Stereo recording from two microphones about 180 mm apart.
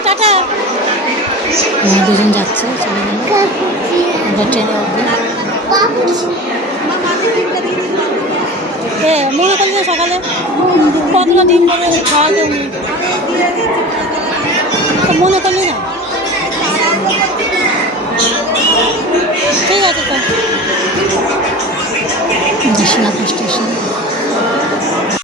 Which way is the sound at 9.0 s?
35° right (ahead or behind).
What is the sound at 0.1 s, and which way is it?
Chatter, 35° right (ahead or behind).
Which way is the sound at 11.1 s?
40° right (ahead or behind).